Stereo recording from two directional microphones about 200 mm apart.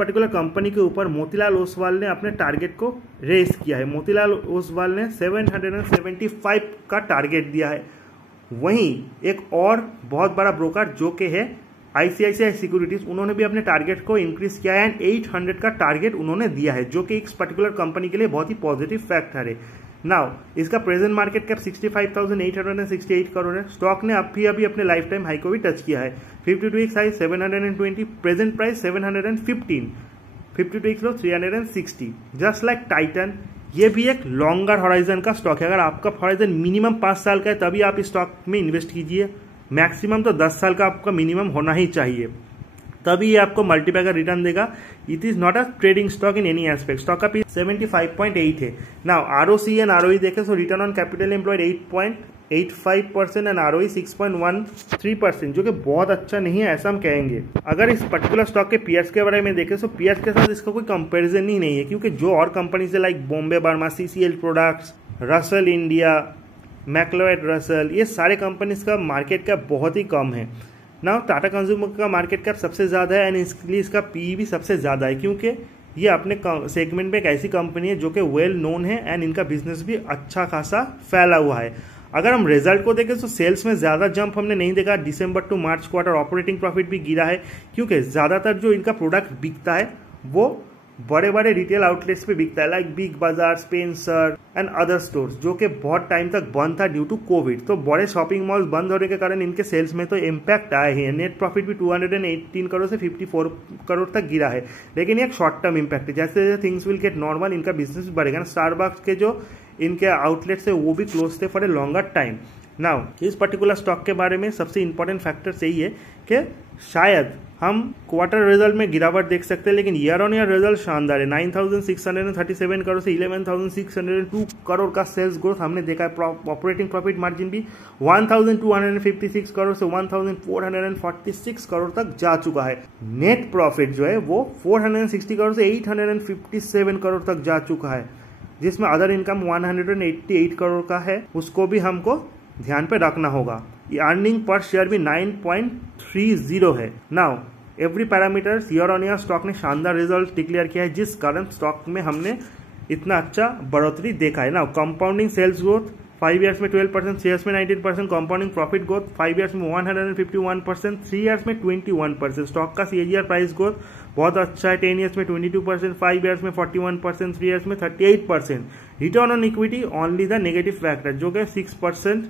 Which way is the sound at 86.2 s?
5° right (ahead or behind).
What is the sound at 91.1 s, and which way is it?
A man's voice, 10° right (ahead or behind).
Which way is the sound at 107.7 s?
5° right (ahead or behind).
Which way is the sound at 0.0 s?
Centre (ahead or behind).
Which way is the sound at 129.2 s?
10° right (ahead or behind).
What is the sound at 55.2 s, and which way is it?
Speech, centre (ahead or behind).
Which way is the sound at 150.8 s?
10° right (ahead or behind).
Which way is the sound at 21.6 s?
10° right (ahead or behind).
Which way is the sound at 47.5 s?
20° right (ahead or behind).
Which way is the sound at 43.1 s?
5° right (ahead or behind).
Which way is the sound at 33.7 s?
Centre (ahead or behind).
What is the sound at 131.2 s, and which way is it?
A man's voice, 20° right (ahead or behind).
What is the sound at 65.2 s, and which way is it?
A man's voice, 5° right (ahead or behind).